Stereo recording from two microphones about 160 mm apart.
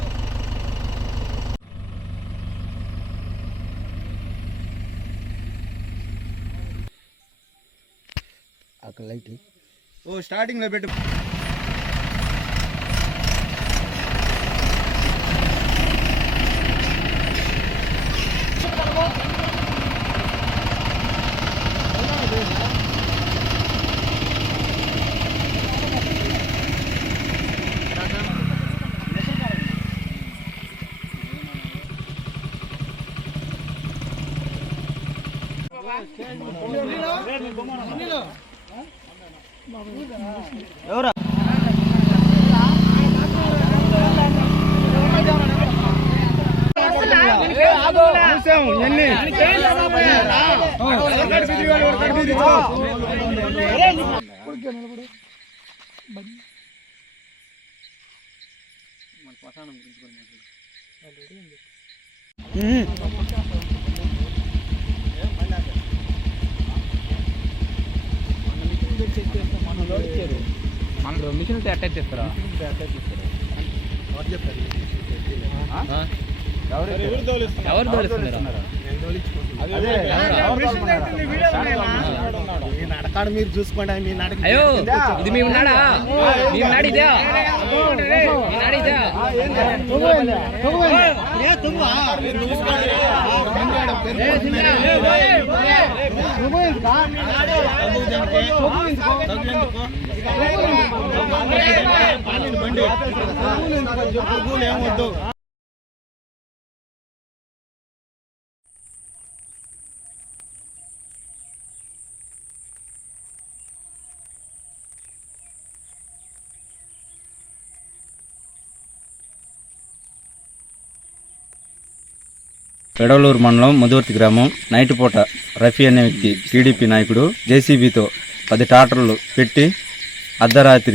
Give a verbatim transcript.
అక్కడ లైట్ ఓ స్టార్టింగ్ లో పెట్టు. ఎవరా మన మిషన్ అటాచ్ చేస్తారా? అటాచ్ చేస్తారా? ఎవరు తోలిస్తున్నారు? నడకాడు మీరు చూసుకోండి. మీ నడక అయ్యో ఇది మేము నాడా మేము నాడిదా నాడిదా బండి ఏమొద్దు. పెడవలూరు మండలం ముదువర్తి గ్రామం. నైట్ పూట రఫీ అనే వ్యక్తి టీడీపీ నాయకుడు జేసీబీతో పది ట్రాక్టర్లు పెట్టి అర్ధరాత్రి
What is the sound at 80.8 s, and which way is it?
Speech, 90° right.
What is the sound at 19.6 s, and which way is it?
Vehicle, centre (ahead or behind).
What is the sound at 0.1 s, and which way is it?
Vehicle, 15° right (ahead or behind).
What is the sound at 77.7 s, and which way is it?
Speech, 60° right (ahead or behind).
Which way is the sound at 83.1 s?
5° left (ahead or behind).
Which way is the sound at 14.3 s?
20° left (ahead or behind).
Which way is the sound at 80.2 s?
75° right (ahead or behind).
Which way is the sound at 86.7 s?
85° right.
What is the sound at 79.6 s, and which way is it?
Speech, 35° right (ahead or behind).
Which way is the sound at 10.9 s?
5° left (ahead or behind).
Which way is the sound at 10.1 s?
90° right.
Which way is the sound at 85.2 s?
75° right (ahead or behind).